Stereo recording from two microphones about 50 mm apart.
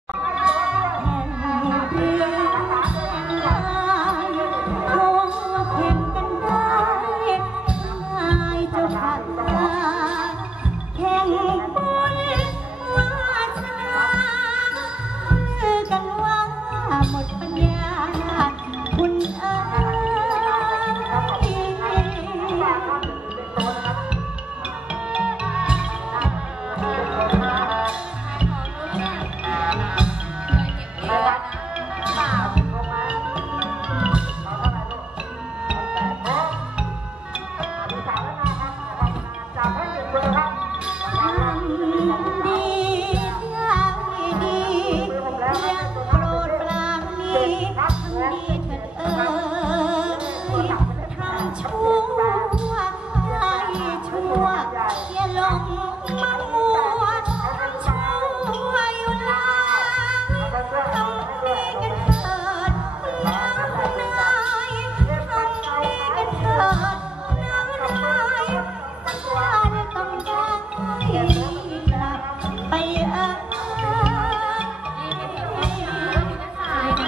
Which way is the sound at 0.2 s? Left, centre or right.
Right.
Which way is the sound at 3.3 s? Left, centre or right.
Right.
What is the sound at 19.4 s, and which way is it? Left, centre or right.
Music, right.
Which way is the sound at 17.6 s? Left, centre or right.
Right.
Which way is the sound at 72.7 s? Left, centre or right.
Right.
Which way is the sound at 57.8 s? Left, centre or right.
Right.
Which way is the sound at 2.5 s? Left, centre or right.
Right.